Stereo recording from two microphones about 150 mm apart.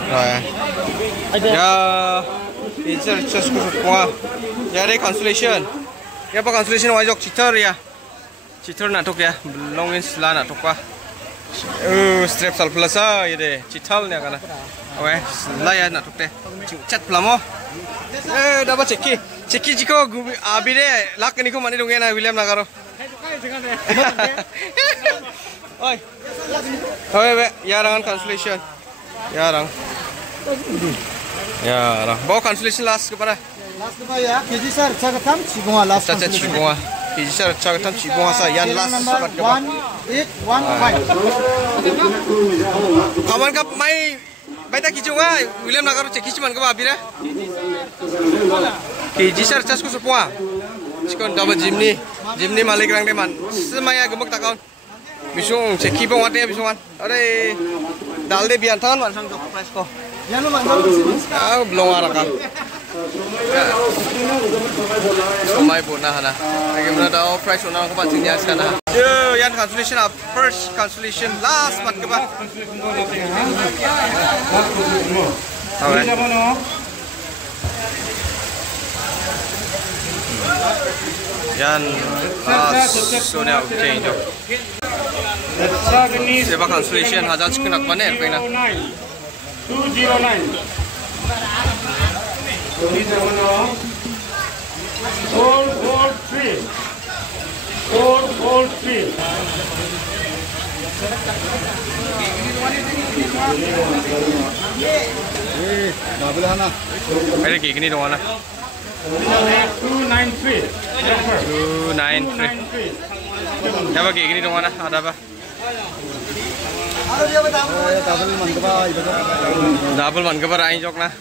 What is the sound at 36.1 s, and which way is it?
Speech, 5° left (ahead or behind).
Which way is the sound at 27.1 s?
15° left (ahead or behind).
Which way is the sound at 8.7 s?
Centre (ahead or behind).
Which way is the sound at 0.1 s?
5° left (ahead or behind).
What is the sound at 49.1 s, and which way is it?
A man's voice, 5° left (ahead or behind).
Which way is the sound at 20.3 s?
15° left (ahead or behind).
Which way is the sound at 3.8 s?
10° left (ahead or behind).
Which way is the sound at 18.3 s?
15° left (ahead or behind).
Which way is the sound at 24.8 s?
Centre (ahead or behind).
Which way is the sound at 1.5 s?
5° left (ahead or behind).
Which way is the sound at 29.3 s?
5° right (ahead or behind).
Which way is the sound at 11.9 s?
Centre (ahead or behind).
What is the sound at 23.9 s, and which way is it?
Speech, 20° left (ahead or behind).